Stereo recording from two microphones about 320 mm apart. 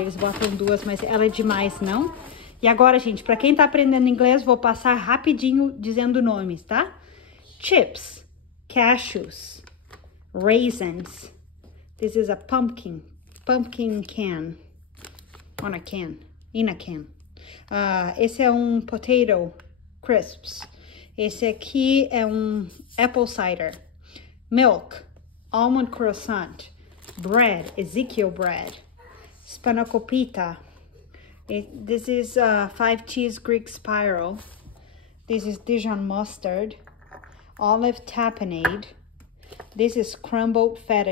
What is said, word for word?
Eles botam duas, mas ela é demais, não? E agora, gente, pra quem tá aprendendo inglês, vou passar rapidinho dizendo nomes, tá? Chips, cashews, raisins. This is a pumpkin, pumpkin can, on a can, in a can. Uh, esse é um potato crisps. Esse aqui é um apple cider. Milk, almond croissant, bread, Ezekiel bread, spanakopita. This is uh, five cheese Greek spiral. This is Dijon mustard, olive tapenade. This is crumbled feta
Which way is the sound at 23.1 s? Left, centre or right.
Centre.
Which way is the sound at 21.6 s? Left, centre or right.
Centre.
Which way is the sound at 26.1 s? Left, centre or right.
Centre.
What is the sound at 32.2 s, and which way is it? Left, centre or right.
Speech, centre.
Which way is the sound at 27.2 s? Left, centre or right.
Left.